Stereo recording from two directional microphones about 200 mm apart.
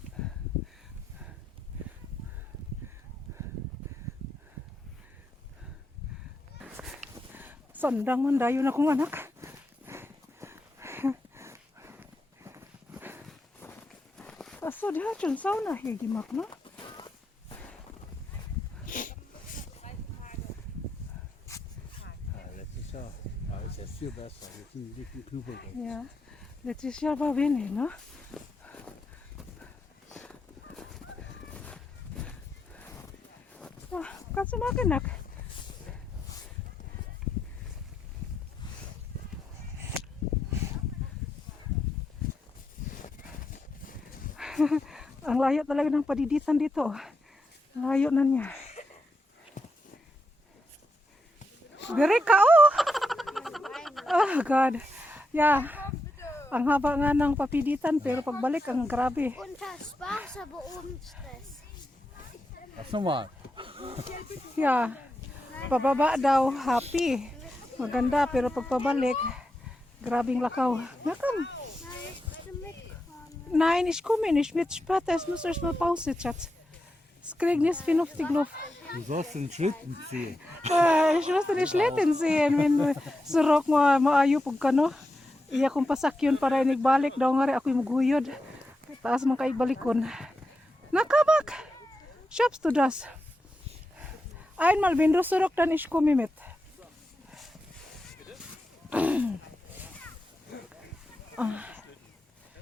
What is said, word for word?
Sandang mandayon akong anak. Aso diha dyan sauna higimak no? Ja, Letitia var venninna. Ah, kanske makan nak. Ang layo talaga ng padiditan dito. Layo na niya. Dere ka oh! Oh God. Yeah. Ang haba nga ng papiditan pero pagbalik ang grabe. Untas aber umstress. Asuma. Yeah. Pababa daw happy. Maganda pero pagpabalik grabing lakaw. Nakam. Nein, ich komme nicht mit später. Es muss erst mal Pause, Schatz. Es kriegt nicht vernünftig Luft. Du sollst den Schlitten sehen. Uh, ich muss den Schlitten sehen. Wenn surok mo maayo pag kano. Iya kong pasakyon para inigbalik daw nga rin ako'y maguyod. Taas man kaibalikon. Nakabak! Schaffst du das? Einmal, wenn du surok, dann ich komme mit. Ah.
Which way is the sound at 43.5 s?
45° left (ahead or behind).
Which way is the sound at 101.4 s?
5° right (ahead or behind).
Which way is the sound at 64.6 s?
10° right (ahead or behind).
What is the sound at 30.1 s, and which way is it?
Clip-clop, 5° left (ahead or behind).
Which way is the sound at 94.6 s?
5° right (ahead or behind).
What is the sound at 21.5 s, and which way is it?
Dog, 15° left (ahead or behind).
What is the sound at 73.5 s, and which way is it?
A woman's voice, 5° right (ahead or behind).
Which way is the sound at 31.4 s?
5° left (ahead or behind).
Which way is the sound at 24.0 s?
30° left (ahead or behind).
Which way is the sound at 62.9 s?
25° right (ahead or behind).